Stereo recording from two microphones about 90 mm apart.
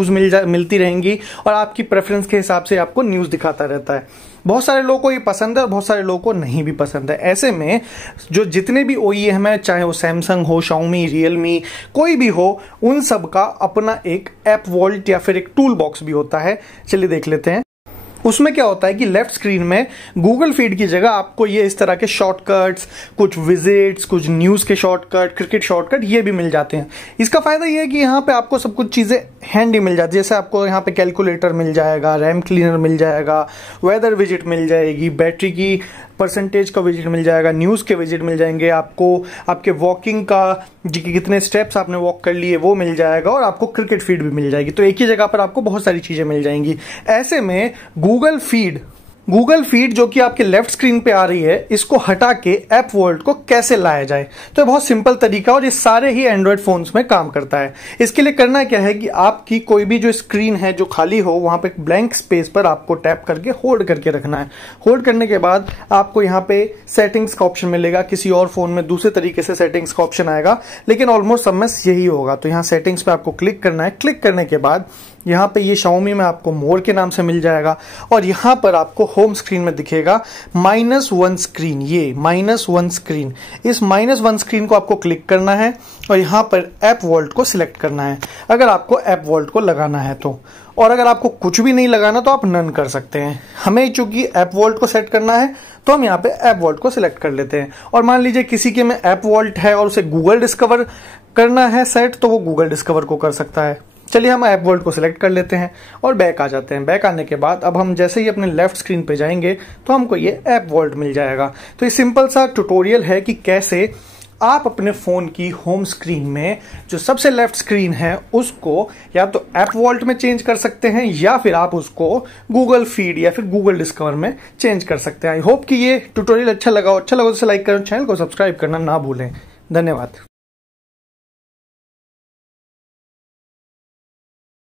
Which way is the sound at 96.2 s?
35° right (ahead or behind).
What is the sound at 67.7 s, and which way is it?
Speech, 10° left (ahead or behind).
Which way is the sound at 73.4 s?
20° left (ahead or behind).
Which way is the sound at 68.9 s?
20° left (ahead or behind).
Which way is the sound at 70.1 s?
35° left (ahead or behind).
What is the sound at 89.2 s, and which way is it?
Speech, 15° right (ahead or behind).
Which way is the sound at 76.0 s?
15° left (ahead or behind).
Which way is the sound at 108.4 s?
Centre (ahead or behind).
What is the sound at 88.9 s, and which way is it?
Speech, 5° right (ahead or behind).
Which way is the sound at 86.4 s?
30° right (ahead or behind).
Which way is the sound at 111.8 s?
10° left (ahead or behind).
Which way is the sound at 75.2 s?
25° left (ahead or behind).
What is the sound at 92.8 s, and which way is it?
Speech, 5° right (ahead or behind).